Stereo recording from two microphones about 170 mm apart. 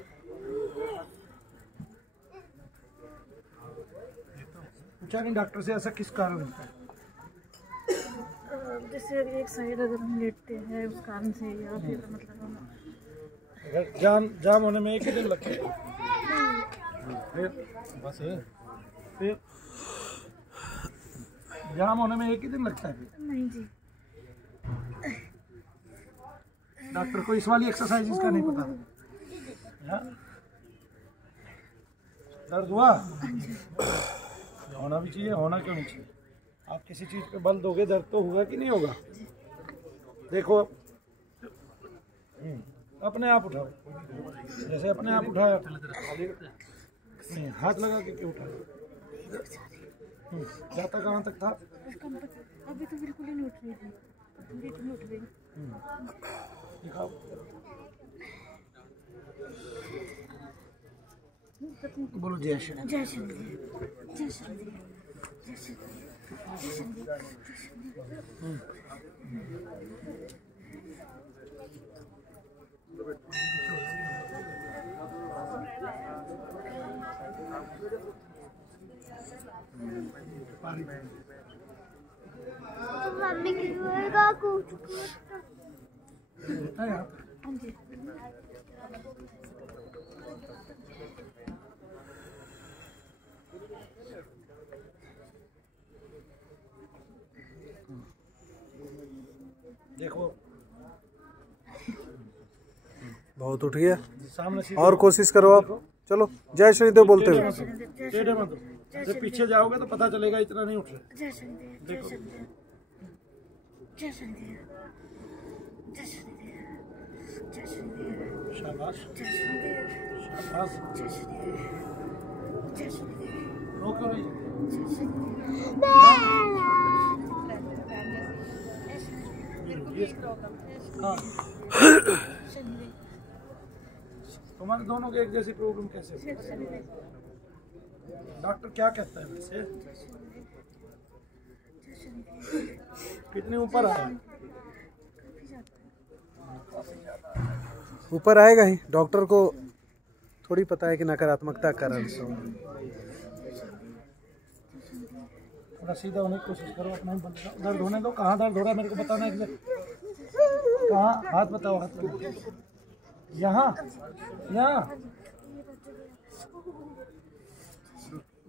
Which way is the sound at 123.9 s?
40° right (ahead or behind).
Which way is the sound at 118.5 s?
40° right (ahead or behind).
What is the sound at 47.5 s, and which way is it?
Speech, 35° right (ahead or behind).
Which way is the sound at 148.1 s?
15° right (ahead or behind).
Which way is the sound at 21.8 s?
10° right (ahead or behind).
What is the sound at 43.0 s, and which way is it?
A man's voice, 45° right (ahead or behind).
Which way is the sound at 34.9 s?
30° right (ahead or behind).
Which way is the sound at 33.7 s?
20° right (ahead or behind).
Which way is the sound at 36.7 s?
55° right (ahead or behind).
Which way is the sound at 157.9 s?
20° right (ahead or behind).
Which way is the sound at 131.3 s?
10° right (ahead or behind).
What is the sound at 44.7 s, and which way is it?
Speech, 45° right (ahead or behind).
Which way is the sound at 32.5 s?
30° right (ahead or behind).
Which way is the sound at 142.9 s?
15° right (ahead or behind).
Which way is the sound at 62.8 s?
10° right (ahead or behind).